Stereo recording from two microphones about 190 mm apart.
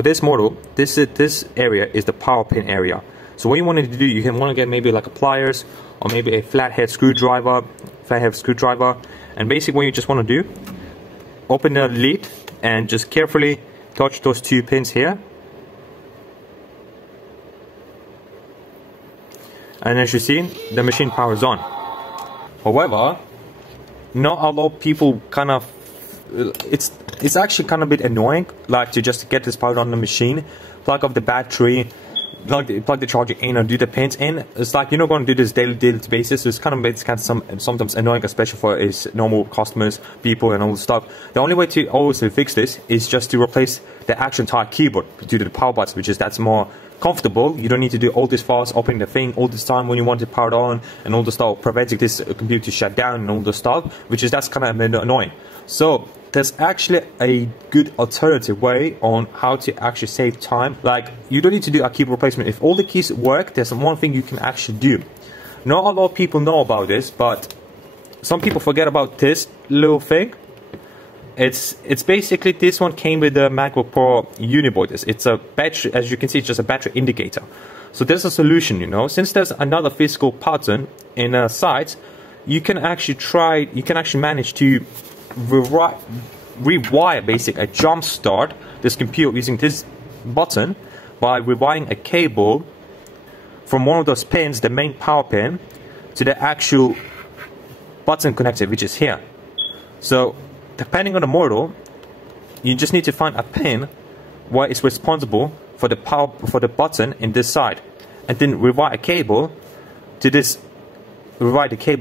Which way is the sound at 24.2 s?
10° left (ahead or behind).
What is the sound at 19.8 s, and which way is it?
Speech, 10° left (ahead or behind).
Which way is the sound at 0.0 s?
15° left (ahead or behind).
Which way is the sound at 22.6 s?
15° left (ahead or behind).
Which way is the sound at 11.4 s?
10° left (ahead or behind).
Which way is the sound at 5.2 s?
15° left (ahead or behind).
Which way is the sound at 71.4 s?
5° left (ahead or behind).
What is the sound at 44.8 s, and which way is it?
A man's voice, 15° left (ahead or behind).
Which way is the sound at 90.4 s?
20° left (ahead or behind).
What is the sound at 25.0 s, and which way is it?
Speech, 5° right (ahead or behind).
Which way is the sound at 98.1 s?
15° left (ahead or behind).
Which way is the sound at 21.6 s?
20° right (ahead or behind).